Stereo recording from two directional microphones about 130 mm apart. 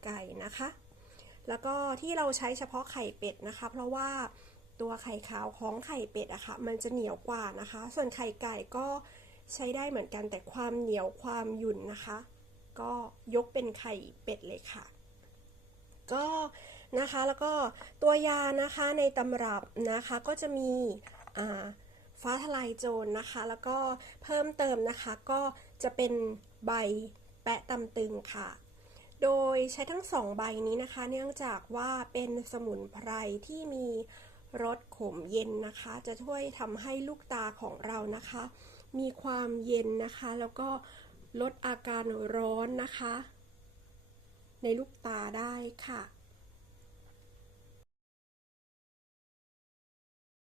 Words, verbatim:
ไก่นะคะแล้วก็ที่เราใช้เฉพาะไข่เป็ดนะคะเพราะว่าตัวไข่ขาวของไข่เป็ดอะค่ะมันจะเหนียวกว่านะคะส่วนไข่ไก่ก็ใช้ได้เหมือนกันแต่ความเหนียวความหยุ่นนะคะก็ยกเป็นไข่เป็ดเลยค่ะก็นะคะแล้วก็ตัวยานะคะในตำรับนะคะก็จะมีอ่าฟ้าทลายโจรนะคะแล้วก็เพิ่มเติมนะคะก็จะเป็นใบแปะตำตึงค่ะโดยใช้ทั้งสองใบนี้นะคะเนื่องจากว่าเป็นสมุนไพรที่มีรสขมเย็นนะคะจะช่วยทำให้ลูกตาของเรานะคะมีความเย็นนะคะแล้วก็ลดอาการร้อนนะคะในลูกตาได้ค่ะ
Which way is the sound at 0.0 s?
25° right (ahead or behind).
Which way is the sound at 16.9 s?
25° right (ahead or behind).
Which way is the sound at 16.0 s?
20° right (ahead or behind).